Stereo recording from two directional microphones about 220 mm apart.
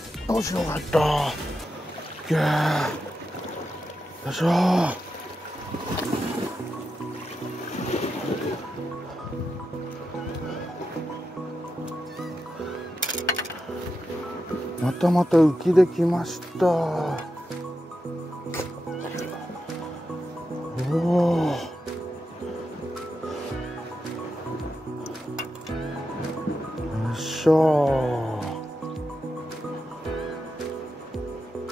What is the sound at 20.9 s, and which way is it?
Speech, centre (ahead or behind).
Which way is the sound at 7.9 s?
30° left (ahead or behind).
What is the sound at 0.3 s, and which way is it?
Speech, 15° left (ahead or behind).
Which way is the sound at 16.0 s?
Centre (ahead or behind).